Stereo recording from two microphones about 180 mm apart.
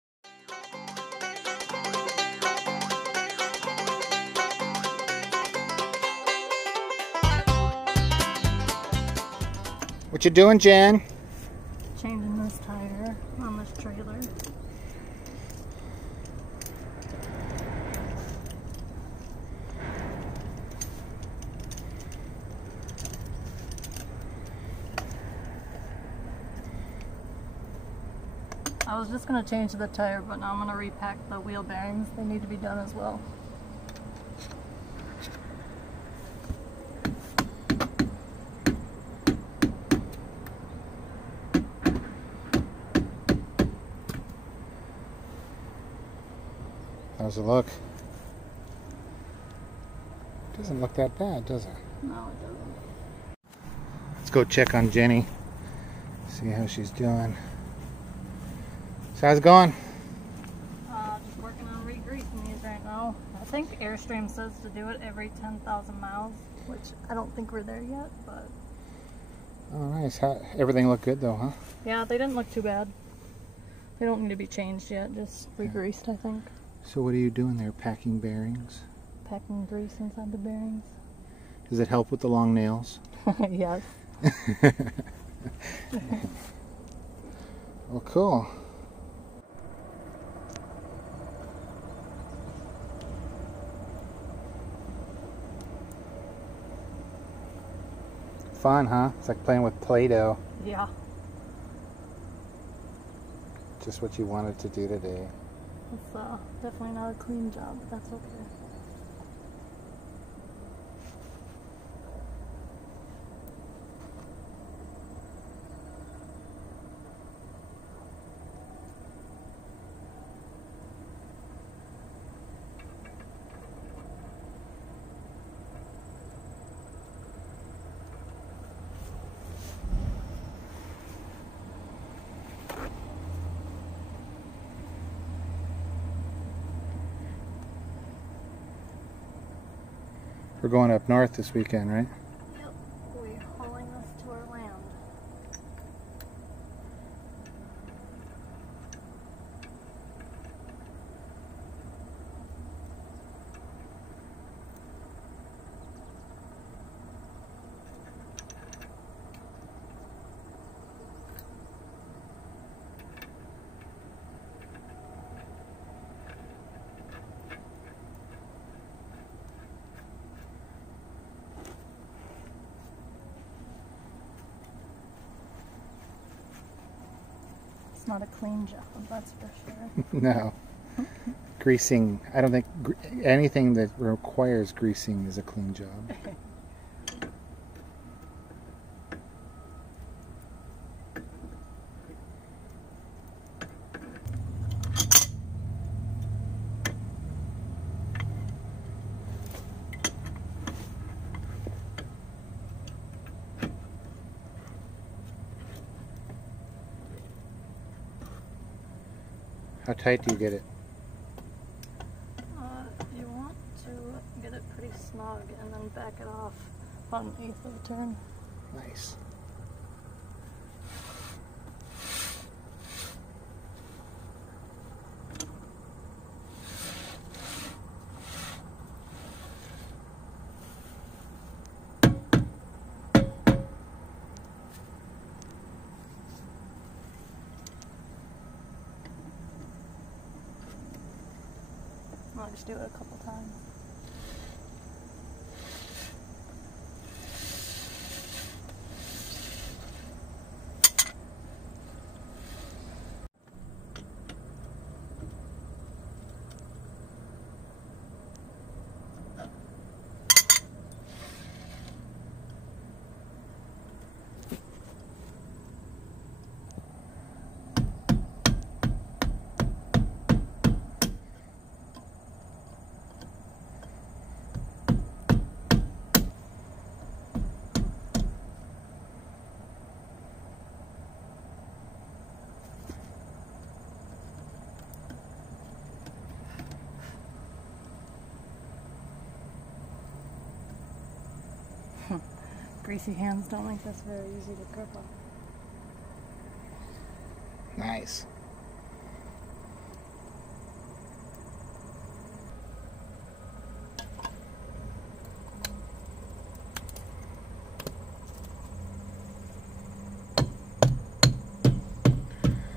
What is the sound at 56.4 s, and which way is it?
Speech, centre (ahead or behind).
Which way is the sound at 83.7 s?
5° right (ahead or behind).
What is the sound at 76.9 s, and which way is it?
Speech, 5° right (ahead or behind).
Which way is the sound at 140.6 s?
5° right (ahead or behind).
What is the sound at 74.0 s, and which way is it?
Speech, 70° right (ahead or behind).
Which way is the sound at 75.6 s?
25° right (ahead or behind).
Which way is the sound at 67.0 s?
15° right (ahead or behind).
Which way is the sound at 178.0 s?
30° right (ahead or behind).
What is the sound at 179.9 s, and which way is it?
Speech, 5° right (ahead or behind).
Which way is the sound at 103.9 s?
5° right (ahead or behind).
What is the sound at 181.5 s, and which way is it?
Speech, 5° right (ahead or behind).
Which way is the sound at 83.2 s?
25° right (ahead or behind).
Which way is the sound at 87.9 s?
5° right (ahead or behind).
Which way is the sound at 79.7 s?
20° right (ahead or behind).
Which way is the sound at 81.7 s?
5° right (ahead or behind).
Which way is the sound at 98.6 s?
10° right (ahead or behind).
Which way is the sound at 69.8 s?
Centre (ahead or behind).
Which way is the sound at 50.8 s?
Centre (ahead or behind).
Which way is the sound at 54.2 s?
5° right (ahead or behind).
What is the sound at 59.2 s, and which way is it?
Speech, centre (ahead or behind).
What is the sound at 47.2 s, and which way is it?
Speech, centre (ahead or behind).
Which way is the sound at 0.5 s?
Centre (ahead or behind).